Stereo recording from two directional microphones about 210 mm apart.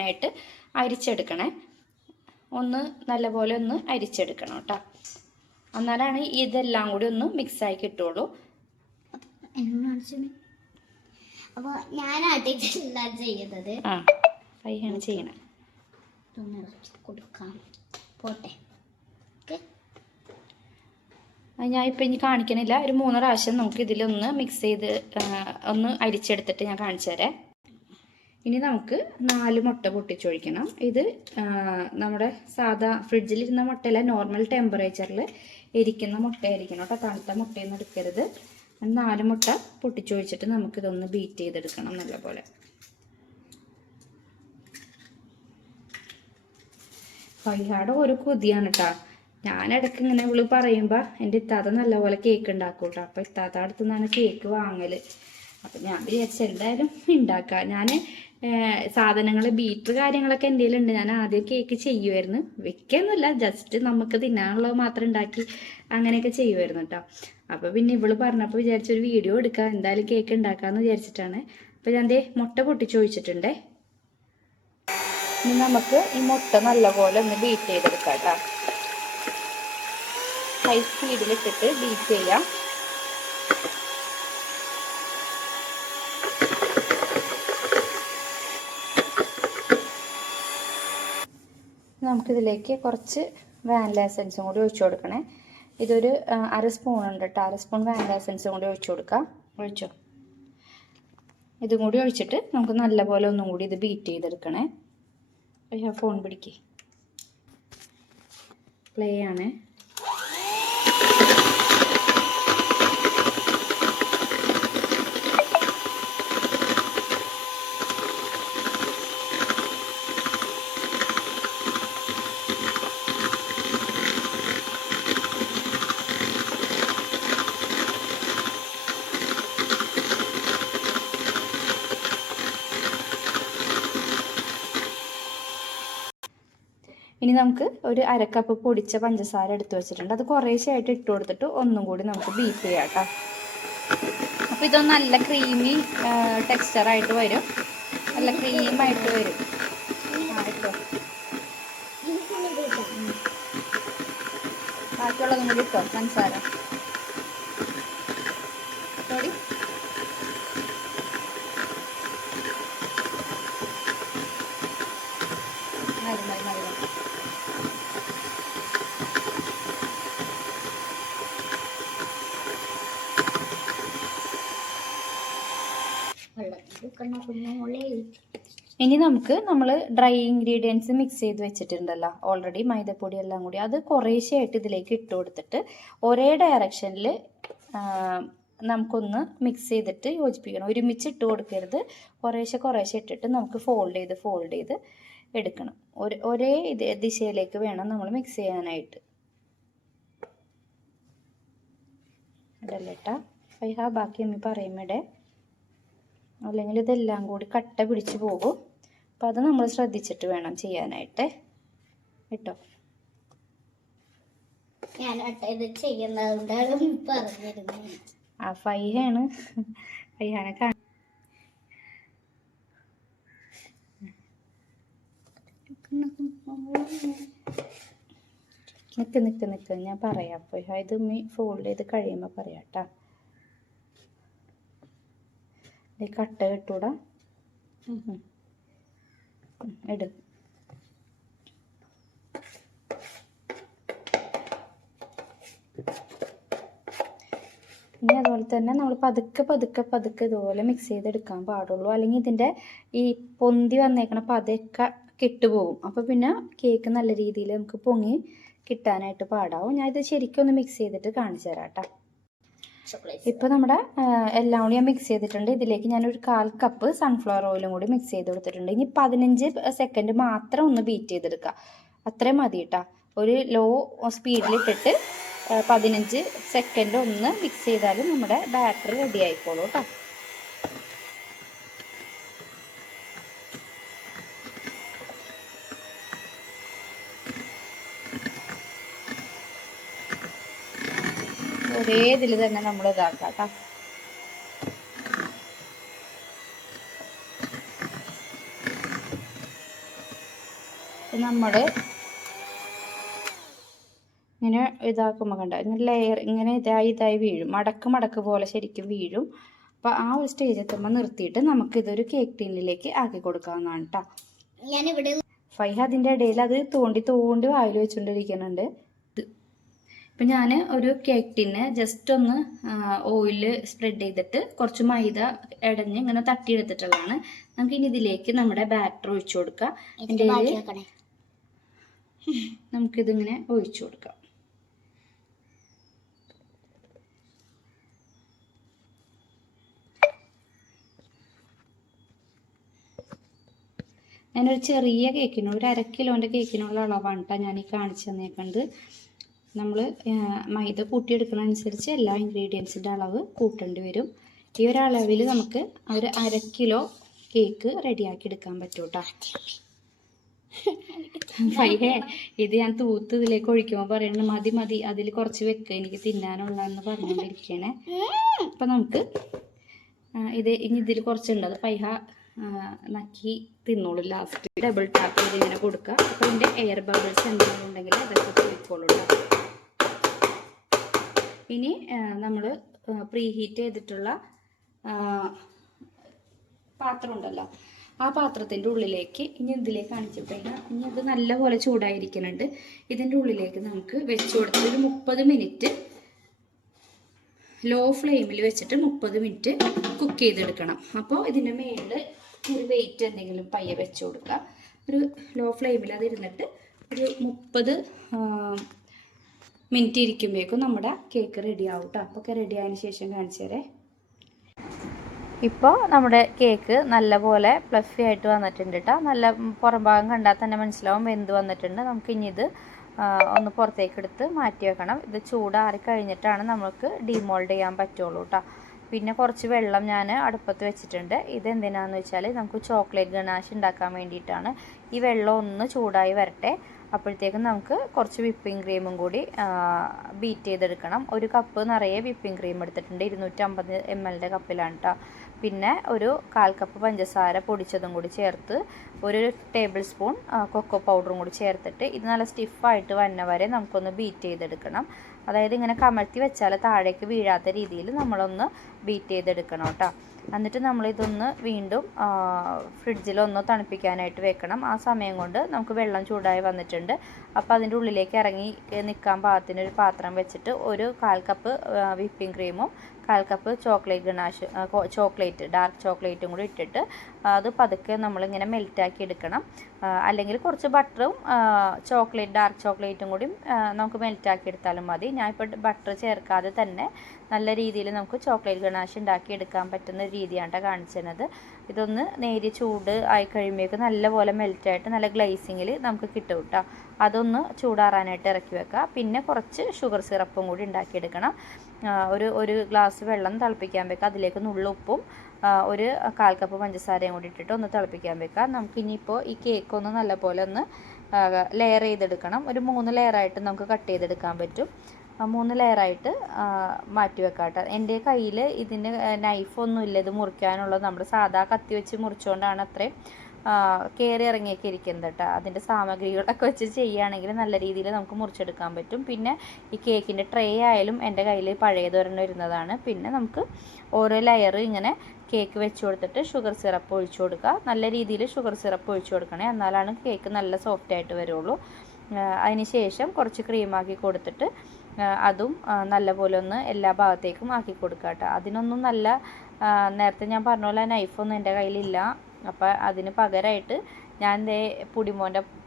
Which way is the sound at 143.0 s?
10° left (ahead or behind).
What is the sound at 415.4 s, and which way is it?
A woman's voice, 5° left (ahead or behind).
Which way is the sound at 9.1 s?
35° left (ahead or behind).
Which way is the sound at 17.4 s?
30° left (ahead or behind).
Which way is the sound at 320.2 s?
30° left (ahead or behind).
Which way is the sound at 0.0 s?
5° left (ahead or behind).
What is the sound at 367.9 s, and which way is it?
Speech, 10° right (ahead or behind).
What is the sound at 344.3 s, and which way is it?
A woman's voice, 25° left (ahead or behind).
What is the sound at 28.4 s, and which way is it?
Speech, 40° left (ahead or behind).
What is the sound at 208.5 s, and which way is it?
A woman's voice, centre (ahead or behind).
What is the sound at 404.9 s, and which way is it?
A woman's voice, 50° right (ahead or behind).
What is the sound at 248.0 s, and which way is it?
A woman's voice, 5° left (ahead or behind).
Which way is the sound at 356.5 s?
25° left (ahead or behind).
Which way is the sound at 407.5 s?
40° right (ahead or behind).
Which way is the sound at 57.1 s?
35° left (ahead or behind).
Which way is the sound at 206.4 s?
Centre (ahead or behind).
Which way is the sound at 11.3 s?
30° right (ahead or behind).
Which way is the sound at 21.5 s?
5° left (ahead or behind).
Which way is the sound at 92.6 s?
15° right (ahead or behind).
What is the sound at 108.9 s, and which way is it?
Speech, 35° left (ahead or behind).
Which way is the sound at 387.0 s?
30° right (ahead or behind).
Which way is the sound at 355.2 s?
10° right (ahead or behind).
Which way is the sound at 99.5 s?
5° left (ahead or behind).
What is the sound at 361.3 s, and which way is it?
Speech, 25° left (ahead or behind).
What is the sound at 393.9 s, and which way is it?
A woman's voice, 50° right (ahead or behind).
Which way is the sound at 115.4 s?
5° left (ahead or behind).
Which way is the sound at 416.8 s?
5° left (ahead or behind).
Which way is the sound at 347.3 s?
25° left (ahead or behind).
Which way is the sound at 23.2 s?
Centre (ahead or behind).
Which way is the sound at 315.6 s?
5° left (ahead or behind).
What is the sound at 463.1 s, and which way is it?
A woman's voice, 10° left (ahead or behind).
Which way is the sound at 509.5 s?
15° left (ahead or behind).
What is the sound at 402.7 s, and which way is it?
A woman's voice, 45° right (ahead or behind).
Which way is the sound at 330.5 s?
5° right (ahead or behind).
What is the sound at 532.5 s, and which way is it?
A woman's voice, 5° left (ahead or behind).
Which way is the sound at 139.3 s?
10° left (ahead or behind).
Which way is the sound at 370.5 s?
25° left (ahead or behind).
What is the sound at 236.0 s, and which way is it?
A woman's voice, 10° left (ahead or behind).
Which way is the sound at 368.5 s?
25° left (ahead or behind).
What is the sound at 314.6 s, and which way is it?
A woman's voice, 35° right (ahead or behind).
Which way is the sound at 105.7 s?
30° left (ahead or behind).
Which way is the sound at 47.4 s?
35° left (ahead or behind).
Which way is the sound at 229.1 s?
10° left (ahead or behind).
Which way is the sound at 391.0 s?
50° right (ahead or behind).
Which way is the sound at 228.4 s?
30° right (ahead or behind).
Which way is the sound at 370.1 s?
30° left (ahead or behind).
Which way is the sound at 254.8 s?
5° left (ahead or behind).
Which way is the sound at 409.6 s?
35° right (ahead or behind).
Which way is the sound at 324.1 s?
30° left (ahead or behind).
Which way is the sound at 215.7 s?
30° right (ahead or behind).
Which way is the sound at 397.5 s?
50° right (ahead or behind).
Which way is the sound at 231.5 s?
10° left (ahead or behind).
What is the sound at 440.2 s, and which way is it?
A woman's voice, 10° left (ahead or behind).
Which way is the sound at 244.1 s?
40° right (ahead or behind).